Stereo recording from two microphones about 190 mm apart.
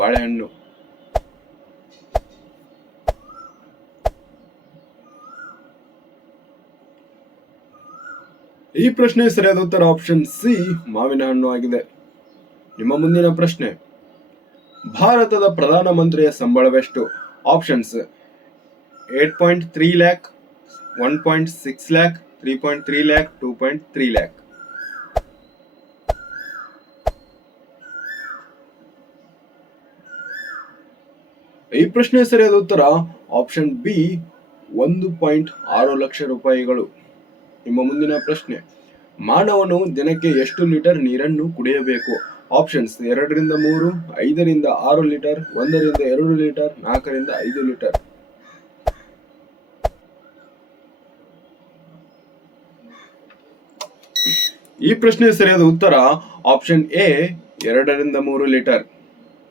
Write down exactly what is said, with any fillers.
ಬಾಳೆಹಣ್ಣು, ಈ ಪ್ರಶ್ನೆ ಸರಿಯಾದ ಉತ್ತರ ಆಪ್ಷನ್ ಸಿ ಮಾವಿನ ಹಣ್ಣು ಆಗಿದೆ. ನಿಮ್ಮ ಮುಂದಿನ ಪ್ರಶ್ನೆ, ಭಾರತದ ಪ್ರಧಾನಮಂತ್ರಿಯ ಸಂಬಳವೆಷ್ಟು? Options eight point three lac, one point six lac, three point three lac, two point three lac. ಈ ಪ್ರಶ್ನೆ ಸರಿಯಾದ ಉತ್ತರ ಆಪ್ಷನ್ ಬಿ ಒಂದು ಪಾಯಿಂಟ್ ಆರು ಲಕ್ಷ ರೂಪಾಯಿಗಳು. ನಿಮ್ಮ ಮುಂದಿನ ಪ್ರಶ್ನೆ, ಮಾನವನು ದಿನಕ್ಕೆ ಎಷ್ಟು ಲೀಟರ್ ನೀರನ್ನು ಕುಡಿಯಬೇಕು? ಆಪ್ಷನ್ಸ್ ಎರಡರಿಂದ ಮೂರು, ಐದರಿಂದ ಆರು ಲೀಟರ್, ಒಂದರಿಂದ ಎರಡು ಲೀಟರ್, ನಾಲ್ಕರಿಂದ ಐದು ಲೀಟರ್. ಈ ಪ್ರಶ್ನೆ ಸರಿಯಾದ ಉತ್ತರ ಆಪ್ಷನ್ ಎ ಎರಡರಿಂದ ಮೂರು ಲೀಟರ್.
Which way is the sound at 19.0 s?
50° left (ahead or behind).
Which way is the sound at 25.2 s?
Centre (ahead or behind).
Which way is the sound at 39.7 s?
50° left (ahead or behind).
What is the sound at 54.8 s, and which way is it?
Speech, 45° left (ahead or behind).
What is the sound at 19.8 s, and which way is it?
Speech, 50° left (ahead or behind).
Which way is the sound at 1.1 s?
Centre (ahead or behind).